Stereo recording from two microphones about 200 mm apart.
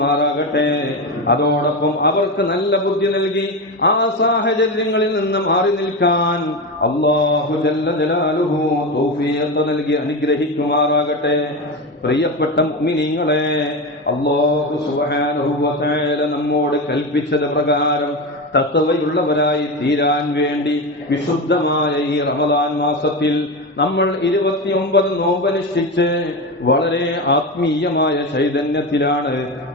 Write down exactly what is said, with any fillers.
മാറാകട്ടെ. അതോടൊപ്പം അവർക്ക് നല്ല ബുദ്ധി നൽകി ആ സാഹചര്യങ്ങളിൽ നിന്ന് മാറി നിൽക്കാൻ അല്ലാഹു ജല്ല ജലാലുഹു തൗഫീഖ് നൽകി അനുഗ്രഹിക്കുമാറാകട്ടെ. പ്രിയപ്പെട്ട മുഅ്മിനീങ്ങളെ, അല്ലാഹു സുബ്ഹാനഹു വ തആല നമ്മോട് കൽപ്പിച്ചത് പ്രകാരം തഖ്വയുള്ളവരായി തീരാൻ വേണ്ടി വിശുദ്ധമായ ഈ റമദാൻ മാസത്തിൽ നമ്മൾ ഇരുപത്തിയൊമ്പത് നോമ്പനുഷ്ഠിച്ച് വളരെ ആത്മീയമായ ചൈതന്യത്തിലാണ്.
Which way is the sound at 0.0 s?
60° left (ahead or behind).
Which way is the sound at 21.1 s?
60° left (ahead or behind).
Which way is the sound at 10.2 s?
60° left (ahead or behind).